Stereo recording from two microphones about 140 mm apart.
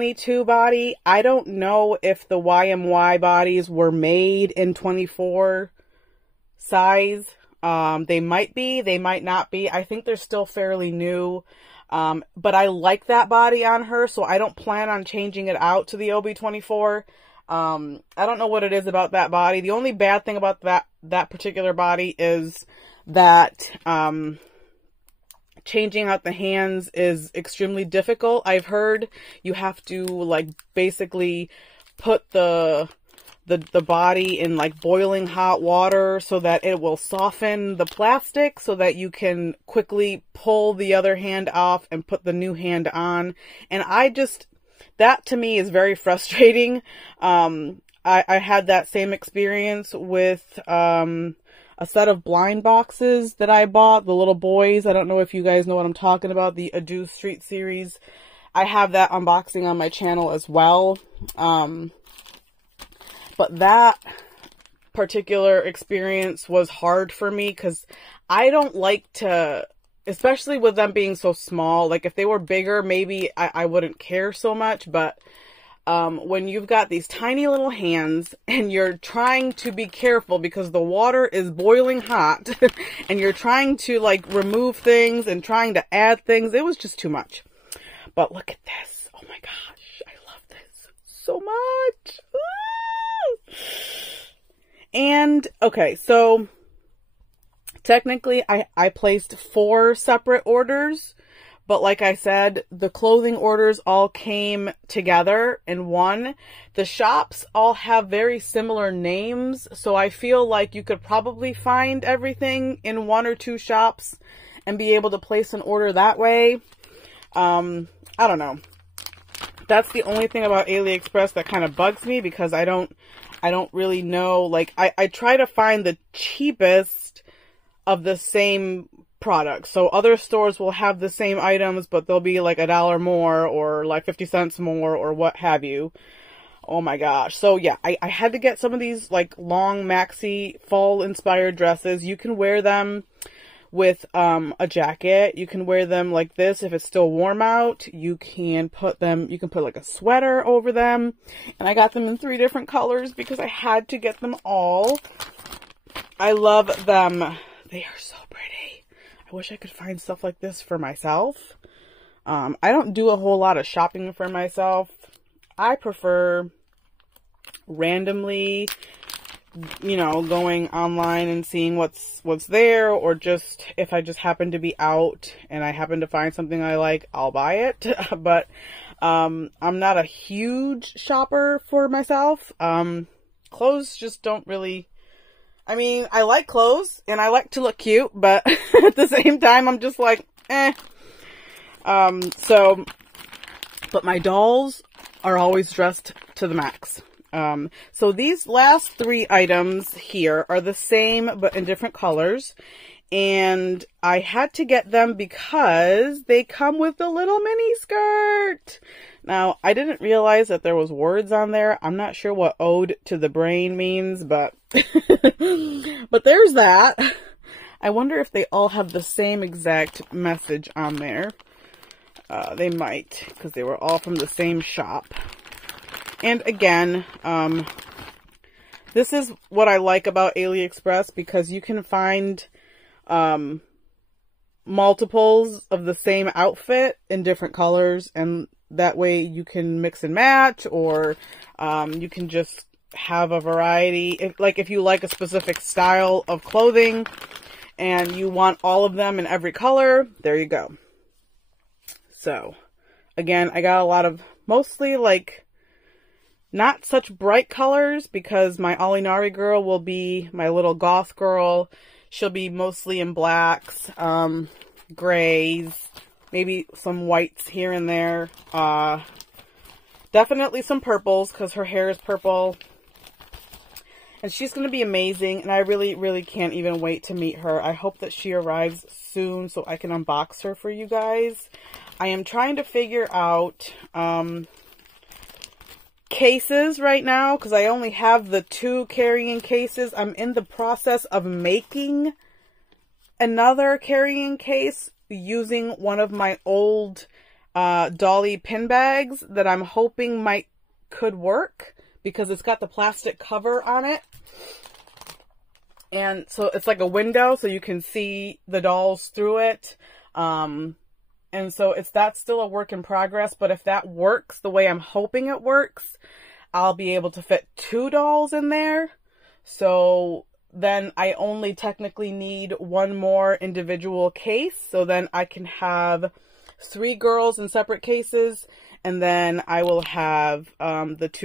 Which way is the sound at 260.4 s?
15° right (ahead or behind).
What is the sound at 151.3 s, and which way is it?
A woman's voice, 25° left (ahead or behind).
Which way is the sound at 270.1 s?
10° left (ahead or behind).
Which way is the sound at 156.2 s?
5° right (ahead or behind).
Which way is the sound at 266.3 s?
15° left (ahead or behind).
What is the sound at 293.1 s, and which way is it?
Speech, 15° left (ahead or behind).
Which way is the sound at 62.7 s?
35° left (ahead or behind).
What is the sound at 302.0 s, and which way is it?
Speech, 40° right (ahead or behind).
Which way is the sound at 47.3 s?
5° right (ahead or behind).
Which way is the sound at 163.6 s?
Centre (ahead or behind).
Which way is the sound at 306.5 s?
Centre (ahead or behind).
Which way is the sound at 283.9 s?
5° left (ahead or behind).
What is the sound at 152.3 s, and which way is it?
Speech, 20° left (ahead or behind).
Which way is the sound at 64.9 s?
5° right (ahead or behind).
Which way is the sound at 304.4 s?
20° right (ahead or behind).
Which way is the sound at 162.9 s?
35° left (ahead or behind).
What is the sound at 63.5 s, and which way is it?
Speech, 20° left (ahead or behind).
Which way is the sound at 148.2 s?
35° right (ahead or behind).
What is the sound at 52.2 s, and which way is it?
Speech, 40° right (ahead or behind).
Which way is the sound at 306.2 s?
15° right (ahead or behind).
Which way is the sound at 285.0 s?
65° left (ahead or behind).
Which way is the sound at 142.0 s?
10° right (ahead or behind).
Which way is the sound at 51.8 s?
25° right (ahead or behind).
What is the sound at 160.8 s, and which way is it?
Speech, 15° right (ahead or behind).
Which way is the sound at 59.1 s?
20° left (ahead or behind).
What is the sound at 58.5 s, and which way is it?
Speech, 5° right (ahead or behind).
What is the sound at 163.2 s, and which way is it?
Speech, 15° left (ahead or behind).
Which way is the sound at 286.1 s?
10° left (ahead or behind).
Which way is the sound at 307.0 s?
15° left (ahead or behind).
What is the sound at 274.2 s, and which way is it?
Speech, 20° left (ahead or behind).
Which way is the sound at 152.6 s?
Centre (ahead or behind).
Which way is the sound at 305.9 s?
30° right (ahead or behind).